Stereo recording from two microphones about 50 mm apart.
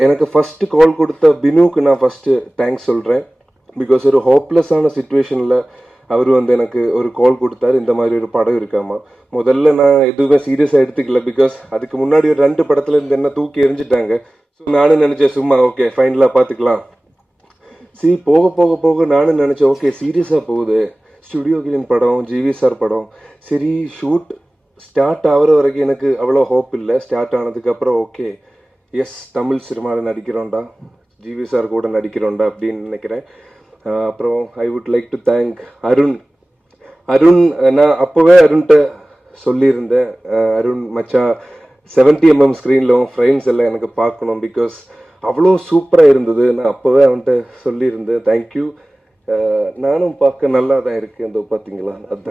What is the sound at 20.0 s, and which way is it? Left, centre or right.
Speech, centre.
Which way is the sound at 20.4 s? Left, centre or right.
Centre.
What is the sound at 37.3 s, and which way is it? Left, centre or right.
A man's voice, centre.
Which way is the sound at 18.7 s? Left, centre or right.
Centre.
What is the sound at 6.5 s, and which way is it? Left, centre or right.
Speech, centre.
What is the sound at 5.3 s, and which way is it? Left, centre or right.
Speech, right.